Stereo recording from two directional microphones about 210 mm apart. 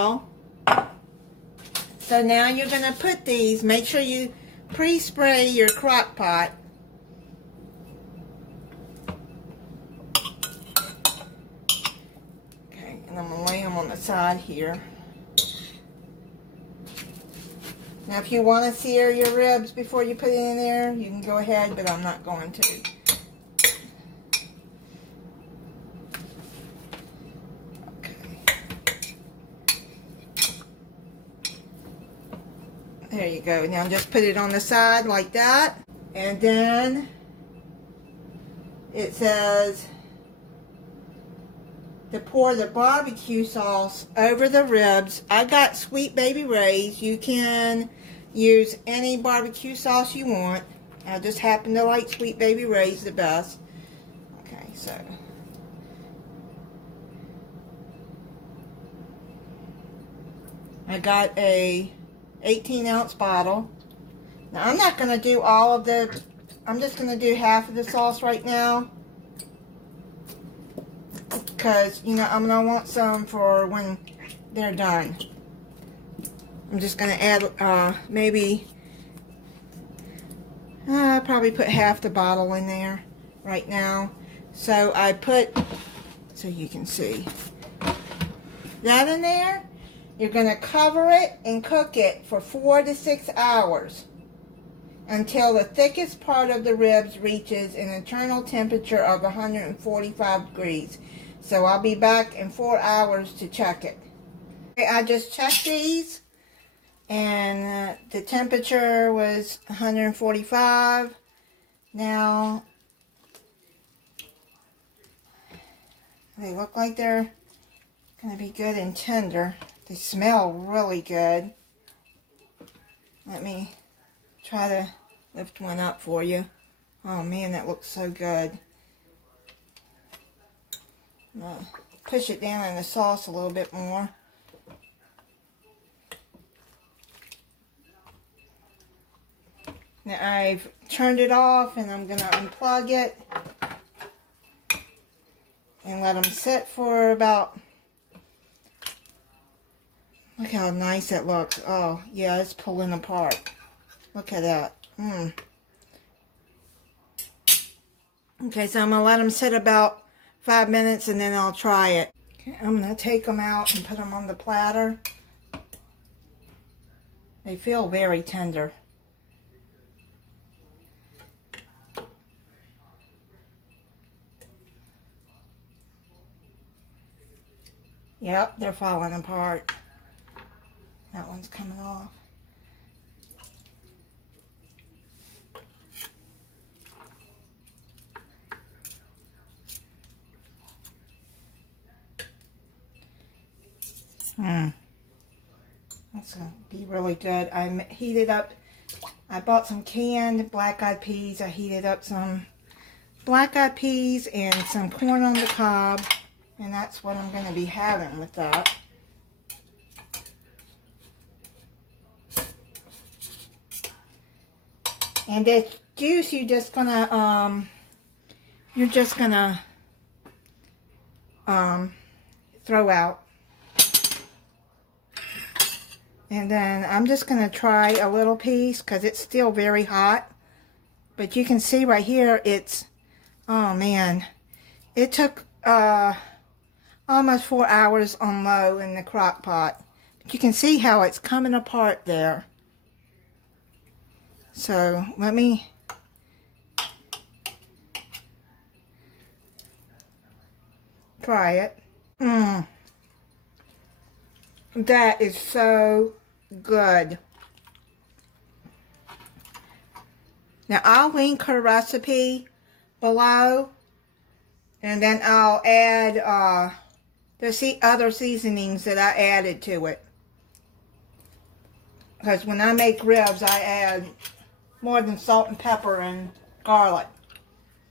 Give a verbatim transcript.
So now you're going to put these, make sure you pre-spray your crock pot. Okay, and I'm going to lay them on the side here. Now if you want to sear your ribs before you put it in there, you can go ahead, but I'm not going to. There you go. Now just put it on the side like that. And then it says to pour the barbecue sauce over the ribs. I got Sweet Baby Ray's. You can use any barbecue sauce you want. I just happen to like Sweet Baby Ray's the best. Okay, so. I got a eighteen ounce bottle. Now I'm not going to do all of the, I'm just going to do half of the sauce right now. Because, you know, I'm going to want some for when they're done. I'm just going to add uh, maybe, uh, I'll probably put half the bottle in there right now. So I put, so you can see, that in there. You're going to cover it and cook it for four to six hours until the thickest part of the ribs reaches an internal temperature of one hundred forty-five degrees. So I'll be back in four hours to check it. Okay, I just checked these and uh, the temperature was one hundred forty-five. Now, they look like they're going to be good and tender. They smell really good. Let me try to lift one up for you. Oh man, that looks so good. I'm gonna push it down in the sauce a little bit more. Now I've turned it off and I'm going to unplug it and let them sit for about, look how nice that looks. Oh, yeah, it's pulling apart. Look at that. Mm. Okay, so I'm going to let them sit about five minutes and then I'll try it. Okay, I'm going to take them out and put them on the platter. They feel very tender. Yep, they're falling apart. That one's coming off. Mmm. That's going to be really good. I heated up, I bought some canned black-eyed peas. I heated up some black-eyed peas and some corn on the cob. And that's what I'm going to be having with that. And this juice, you're just going to, um, you're just going to um, throw out. And then I'm just going to try a little piece because it's still very hot. But you can see right here, it's, oh man, it took uh, almost four hours on low in the crock pot. But you can see how it's coming apart there. So let me, try it. Mmm. That is so good. Now I'll link her recipe below, and then I'll add uh, the other seasonings that I added to it. Because when I make ribs, I add more than salt and pepper and garlic.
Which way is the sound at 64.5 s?
35° left (ahead or behind).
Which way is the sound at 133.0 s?
40° left (ahead or behind).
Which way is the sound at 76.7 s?
40° left (ahead or behind).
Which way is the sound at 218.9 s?
35° left (ahead or behind).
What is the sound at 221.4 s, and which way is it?
A woman's voice, 40° left (ahead or behind).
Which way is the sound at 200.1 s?
40° left (ahead or behind).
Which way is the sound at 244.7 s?
45° left (ahead or behind).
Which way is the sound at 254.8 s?
40° left (ahead or behind).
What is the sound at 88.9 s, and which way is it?
A woman's voice, 40° left (ahead or behind).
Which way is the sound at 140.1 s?
45° left (ahead or behind).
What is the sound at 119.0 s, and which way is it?
Speech, 40° left (ahead or behind).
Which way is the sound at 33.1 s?
40° left (ahead or behind).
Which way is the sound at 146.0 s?
45° left (ahead or behind).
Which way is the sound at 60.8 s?
40° left (ahead or behind).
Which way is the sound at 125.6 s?
40° left (ahead or behind).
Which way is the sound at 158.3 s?
45° left (ahead or behind).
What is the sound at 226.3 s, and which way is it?
Speech, 40° left (ahead or behind).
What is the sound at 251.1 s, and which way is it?
A woman's voice, 40° left (ahead or behind).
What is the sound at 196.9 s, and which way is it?
Speech, 35° left (ahead or behind).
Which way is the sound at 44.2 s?
45° left (ahead or behind).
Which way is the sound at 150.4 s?
45° left (ahead or behind).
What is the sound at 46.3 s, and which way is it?
Speech, 35° left (ahead or behind).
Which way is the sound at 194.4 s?
40° left (ahead or behind).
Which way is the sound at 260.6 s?
40° left (ahead or behind).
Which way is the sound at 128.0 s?
40° left (ahead or behind).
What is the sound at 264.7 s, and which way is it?
Speech, 40° left (ahead or behind).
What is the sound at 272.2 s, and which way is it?
A woman's voice, 40° left (ahead or behind).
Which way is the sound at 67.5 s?
35° left (ahead or behind).